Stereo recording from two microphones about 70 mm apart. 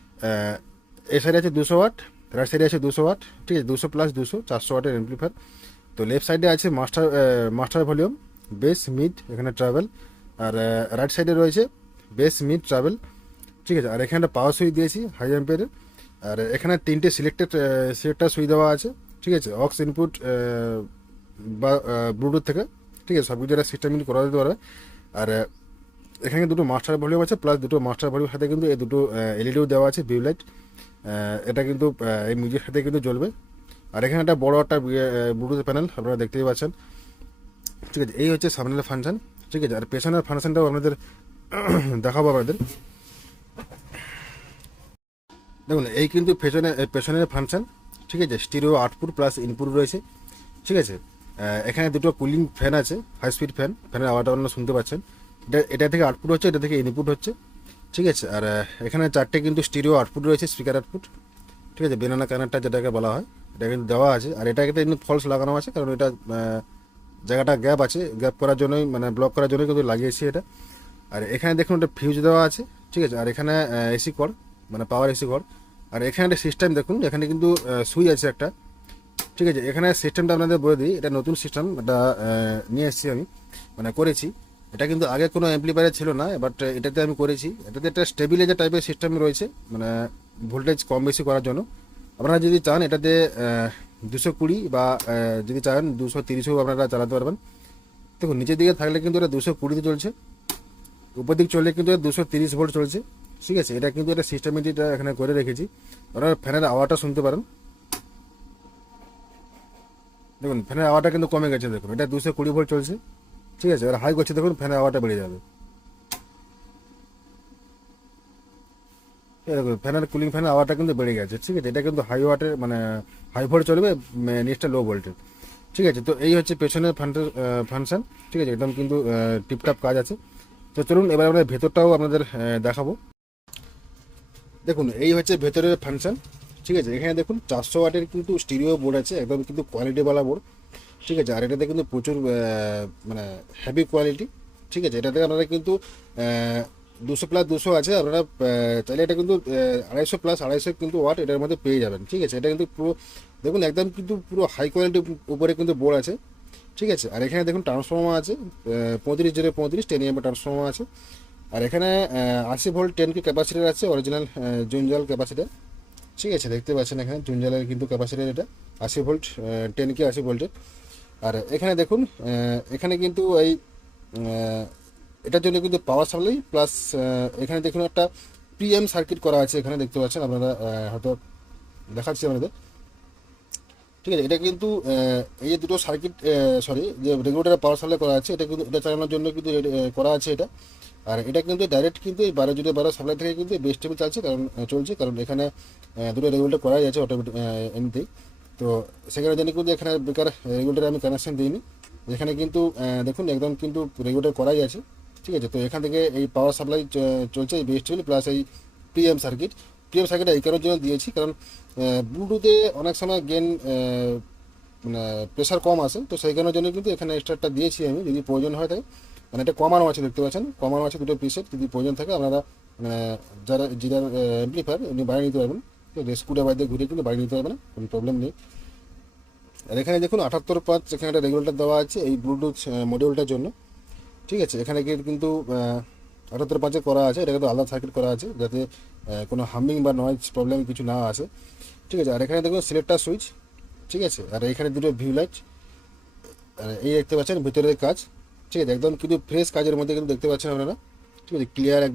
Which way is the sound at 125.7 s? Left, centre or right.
Left.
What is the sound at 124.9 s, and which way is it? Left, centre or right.
Speech, left.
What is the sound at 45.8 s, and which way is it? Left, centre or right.
Speech, centre.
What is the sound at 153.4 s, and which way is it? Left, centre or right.
Speech, centre.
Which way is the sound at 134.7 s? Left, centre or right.
Centre.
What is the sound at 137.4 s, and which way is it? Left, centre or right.
Speech, centre.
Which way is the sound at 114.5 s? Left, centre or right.
Left.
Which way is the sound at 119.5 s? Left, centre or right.
Left.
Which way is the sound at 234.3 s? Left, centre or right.
Centre.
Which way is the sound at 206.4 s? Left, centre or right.
Centre.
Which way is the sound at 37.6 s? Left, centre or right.
Left.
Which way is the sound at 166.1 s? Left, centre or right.
Centre.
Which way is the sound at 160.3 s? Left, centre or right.
Centre.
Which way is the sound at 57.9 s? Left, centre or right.
Centre.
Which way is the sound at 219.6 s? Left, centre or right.
Centre.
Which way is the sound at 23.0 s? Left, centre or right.
Left.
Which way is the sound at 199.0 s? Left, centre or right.
Centre.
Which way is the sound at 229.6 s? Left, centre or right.
Centre.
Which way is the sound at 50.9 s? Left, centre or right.
Left.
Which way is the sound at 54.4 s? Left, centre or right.
Left.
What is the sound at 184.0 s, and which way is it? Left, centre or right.
Speech, centre.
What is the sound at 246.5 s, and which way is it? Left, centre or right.
Speech, centre.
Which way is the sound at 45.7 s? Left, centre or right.
Centre.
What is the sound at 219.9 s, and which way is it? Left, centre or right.
Speech, centre.